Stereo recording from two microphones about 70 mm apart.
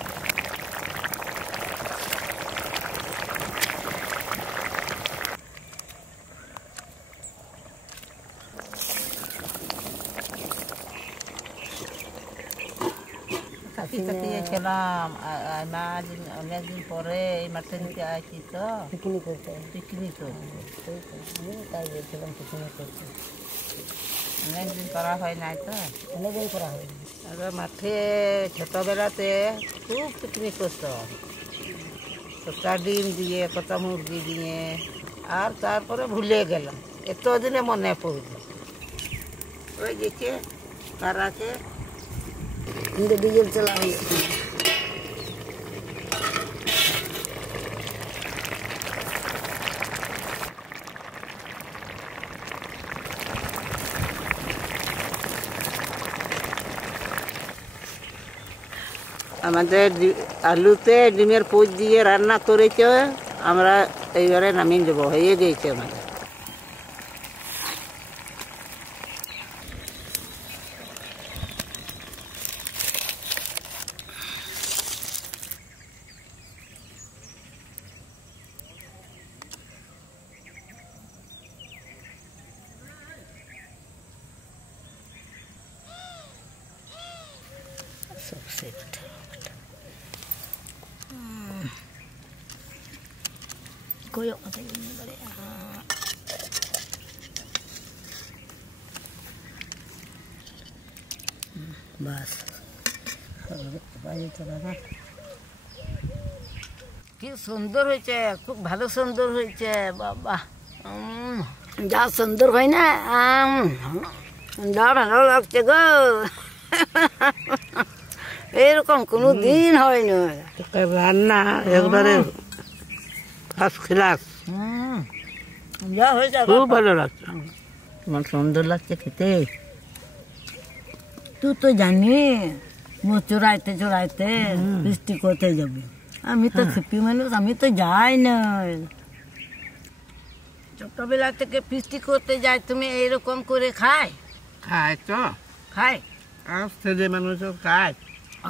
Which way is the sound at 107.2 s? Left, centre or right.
Centre.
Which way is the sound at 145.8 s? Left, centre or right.
Centre.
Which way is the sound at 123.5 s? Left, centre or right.
Centre.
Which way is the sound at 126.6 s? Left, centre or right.
Centre.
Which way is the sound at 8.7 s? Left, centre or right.
Right.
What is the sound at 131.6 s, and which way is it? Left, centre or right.
A woman's voice, left.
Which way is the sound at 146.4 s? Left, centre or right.
Centre.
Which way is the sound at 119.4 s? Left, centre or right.
Centre.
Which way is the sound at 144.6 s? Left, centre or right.
Centre.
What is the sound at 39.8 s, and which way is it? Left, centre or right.
Speech, centre.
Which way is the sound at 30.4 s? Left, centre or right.
Centre.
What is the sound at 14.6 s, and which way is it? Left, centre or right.
Speech, centre.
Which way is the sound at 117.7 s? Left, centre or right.
Centre.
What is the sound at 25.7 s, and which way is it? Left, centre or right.
Speech, centre.